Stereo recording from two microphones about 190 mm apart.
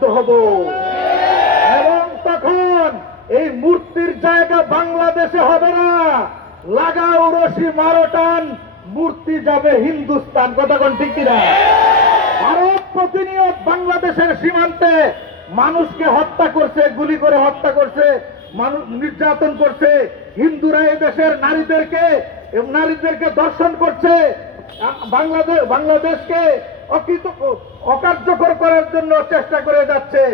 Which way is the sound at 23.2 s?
45° right (ahead or behind).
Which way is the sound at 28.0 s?
50° right (ahead or behind).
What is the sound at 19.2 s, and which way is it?
A man's voice, 65° right (ahead or behind).